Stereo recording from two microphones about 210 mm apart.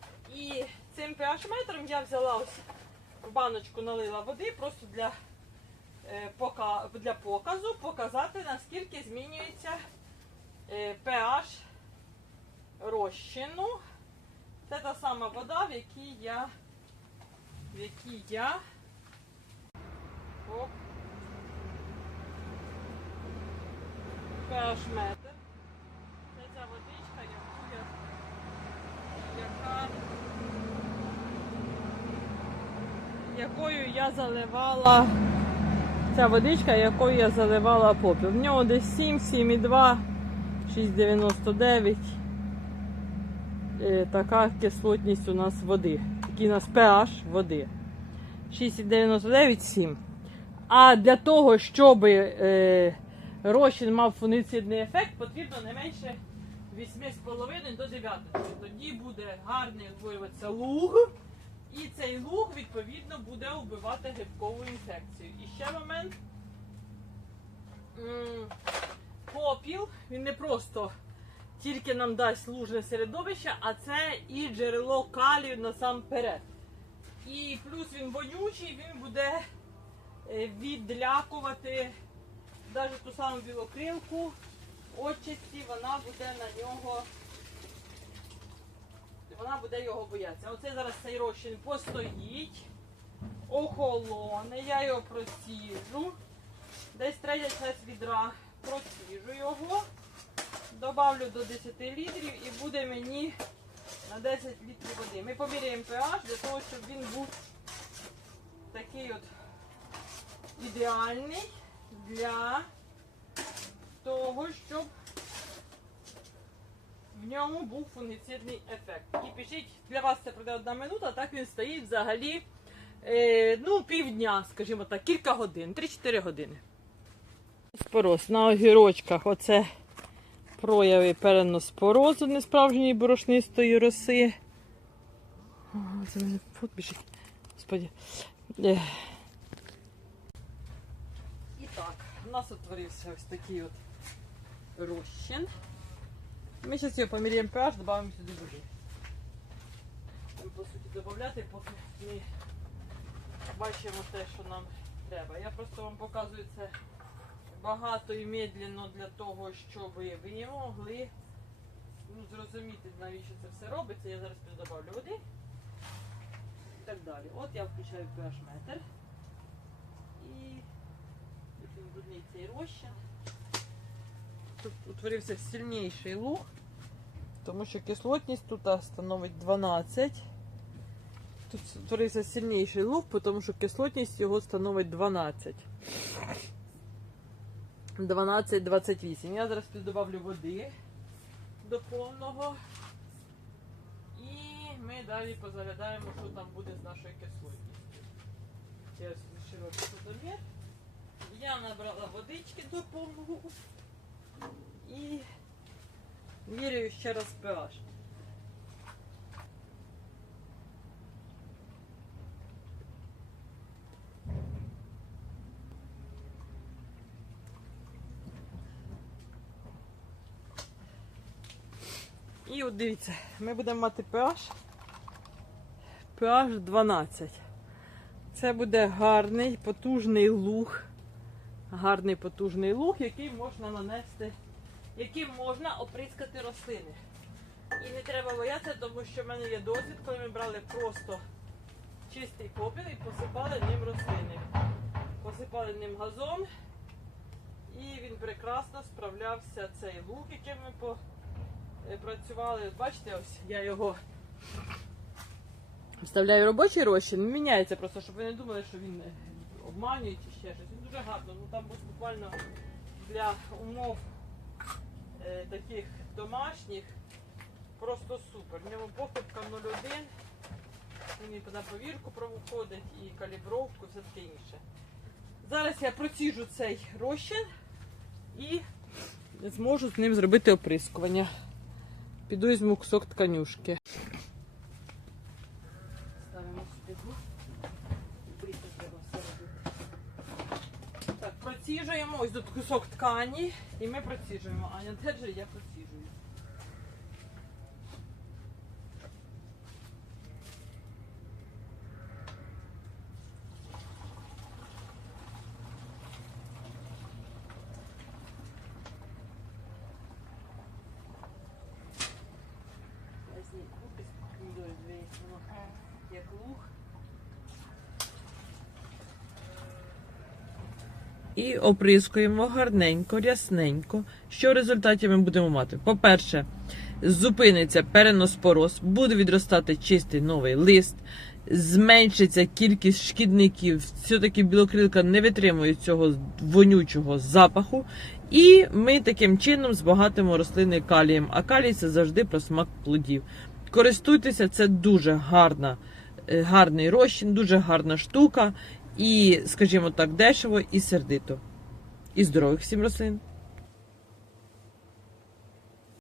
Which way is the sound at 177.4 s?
20° left (ahead or behind).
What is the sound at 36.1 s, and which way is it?
Speech, 15° right (ahead or behind).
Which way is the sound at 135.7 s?
10° left (ahead or behind).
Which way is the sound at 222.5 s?
Centre (ahead or behind).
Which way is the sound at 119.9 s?
5° left (ahead or behind).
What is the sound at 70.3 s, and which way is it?
Speech, 10° left (ahead or behind).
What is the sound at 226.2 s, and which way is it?
Speech, 5° right (ahead or behind).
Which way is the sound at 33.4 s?
5° right (ahead or behind).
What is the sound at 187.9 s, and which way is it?
Speech, 15° right (ahead or behind).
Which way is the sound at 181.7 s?
10° right (ahead or behind).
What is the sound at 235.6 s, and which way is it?
Speech, 5° right (ahead or behind).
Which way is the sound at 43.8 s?
15° right (ahead or behind).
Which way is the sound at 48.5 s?
5° right (ahead or behind).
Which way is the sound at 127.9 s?
5° right (ahead or behind).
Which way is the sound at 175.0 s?
Centre (ahead or behind).